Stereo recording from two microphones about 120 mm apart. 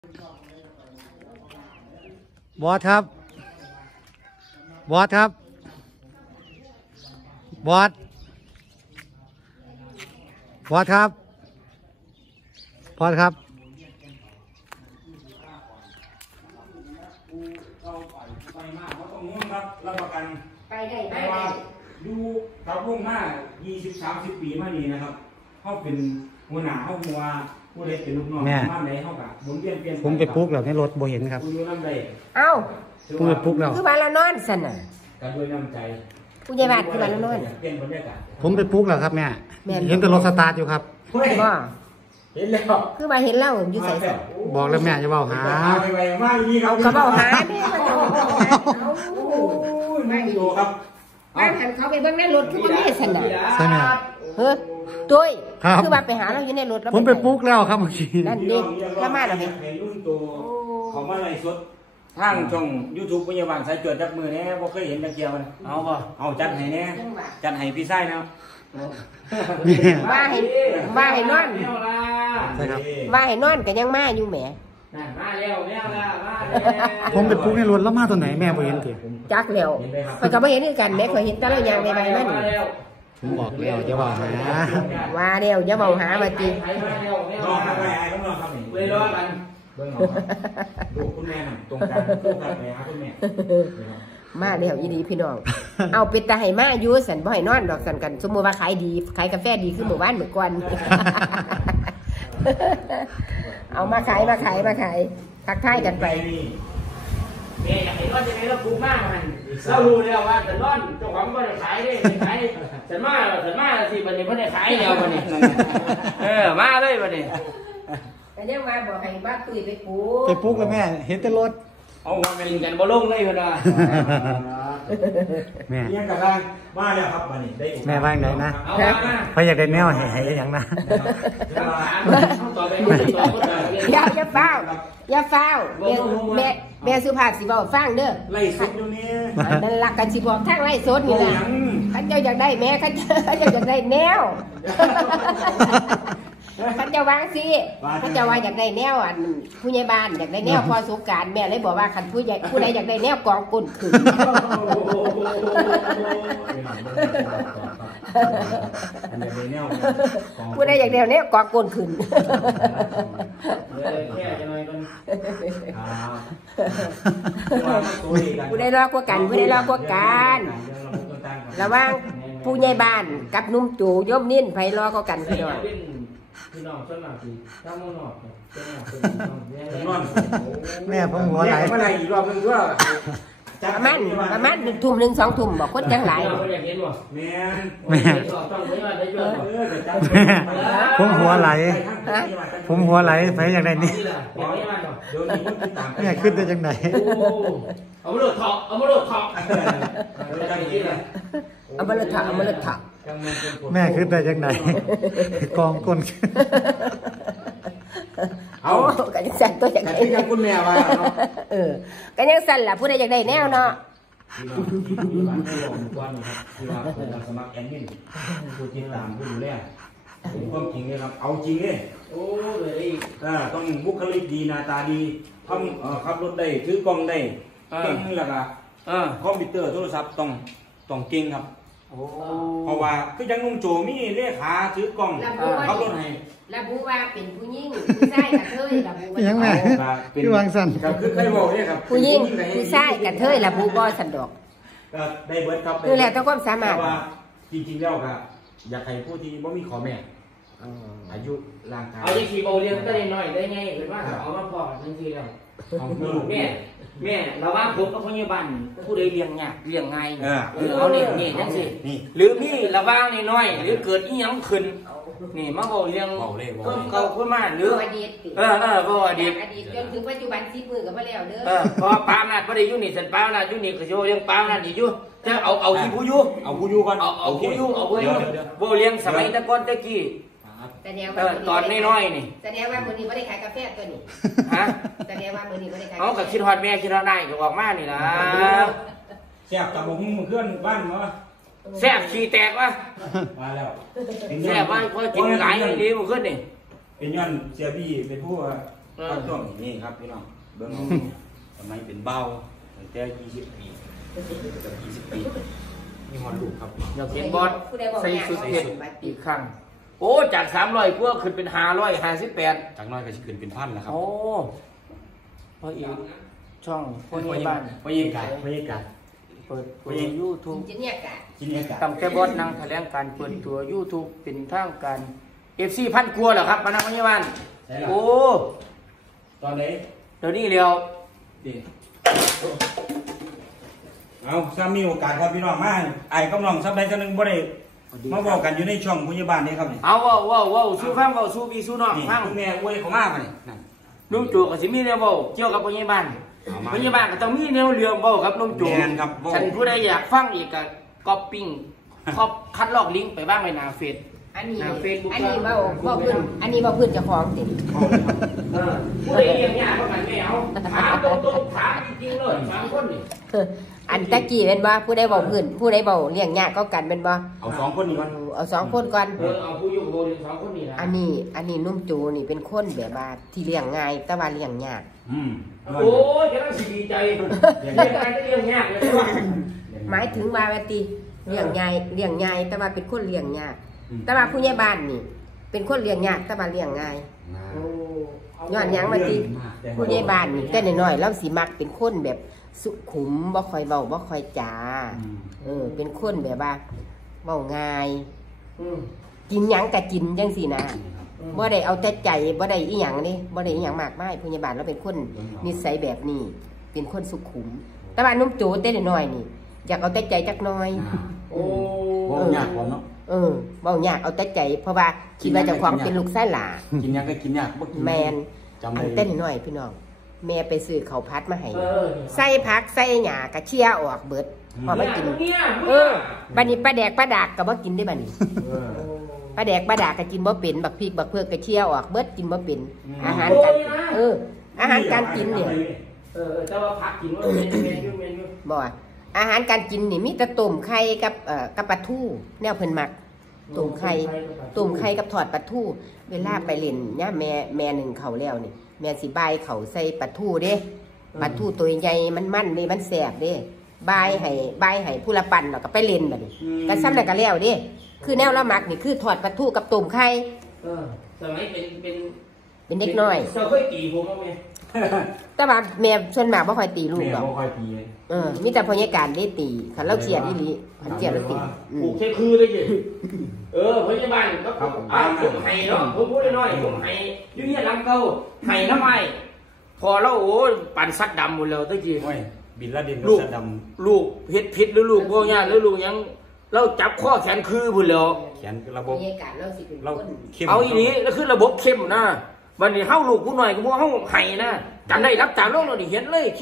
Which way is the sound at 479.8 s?
30° left (ahead or behind).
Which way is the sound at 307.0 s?
30° left (ahead or behind).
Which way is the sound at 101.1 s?
5° left (ahead or behind).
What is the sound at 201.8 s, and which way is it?
A man's voice, 15° left (ahead or behind).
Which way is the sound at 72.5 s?
Centre (ahead or behind).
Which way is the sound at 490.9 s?
25° left (ahead or behind).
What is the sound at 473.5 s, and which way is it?
A man's voice, 75° left (ahead or behind).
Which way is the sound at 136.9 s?
Centre (ahead or behind).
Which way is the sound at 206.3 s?
30° left (ahead or behind).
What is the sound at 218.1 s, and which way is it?
A man's voice, 10° left (ahead or behind).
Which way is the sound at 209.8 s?
40° left (ahead or behind).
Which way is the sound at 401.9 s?
55° left (ahead or behind).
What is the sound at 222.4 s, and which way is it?
A man's voice, 15° left (ahead or behind).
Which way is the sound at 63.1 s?
15° right (ahead or behind).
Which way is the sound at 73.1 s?
25° left (ahead or behind).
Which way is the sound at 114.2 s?
60° left (ahead or behind).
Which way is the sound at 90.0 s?
20° left (ahead or behind).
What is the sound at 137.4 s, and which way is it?
A woman's voice, 20° left (ahead or behind).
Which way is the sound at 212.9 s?
15° left (ahead or behind).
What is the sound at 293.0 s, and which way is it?
A woman's voice, centre (ahead or behind).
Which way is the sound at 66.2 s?
25° right (ahead or behind).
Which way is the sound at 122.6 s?
40° left (ahead or behind).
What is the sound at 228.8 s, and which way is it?
Speech, centre (ahead or behind).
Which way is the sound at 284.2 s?
Centre (ahead or behind).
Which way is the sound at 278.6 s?
20° left (ahead or behind).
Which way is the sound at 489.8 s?
5° right (ahead or behind).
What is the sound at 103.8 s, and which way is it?
A woman's voice, 20° left (ahead or behind).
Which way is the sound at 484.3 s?
20° left (ahead or behind).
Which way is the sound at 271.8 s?
25° left (ahead or behind).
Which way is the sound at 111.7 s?
5° left (ahead or behind).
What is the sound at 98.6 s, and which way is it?
A woman's voice, 55° left (ahead or behind).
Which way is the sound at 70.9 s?
10° left (ahead or behind).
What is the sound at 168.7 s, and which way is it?
A woman's voice, 15° left (ahead or behind).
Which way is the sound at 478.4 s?
60° left (ahead or behind).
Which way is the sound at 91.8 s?
30° left (ahead or behind).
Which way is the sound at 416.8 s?
40° left (ahead or behind).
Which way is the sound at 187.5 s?
15° left (ahead or behind).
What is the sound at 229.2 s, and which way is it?
A man's voice, 25° right (ahead or behind).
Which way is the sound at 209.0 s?
15° left (ahead or behind).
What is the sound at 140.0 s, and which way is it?
A woman's voice, 60° left (ahead or behind).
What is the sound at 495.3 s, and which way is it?
Speech, 20° left (ahead or behind).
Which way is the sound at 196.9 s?
20° left (ahead or behind).